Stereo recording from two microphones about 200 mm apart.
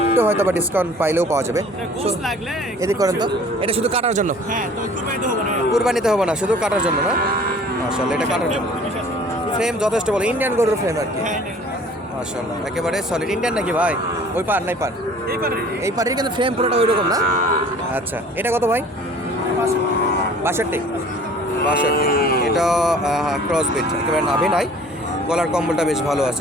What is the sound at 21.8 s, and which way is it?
Speech, 50° left (ahead or behind).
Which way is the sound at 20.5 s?
10° right (ahead or behind).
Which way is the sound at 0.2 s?
10° right (ahead or behind).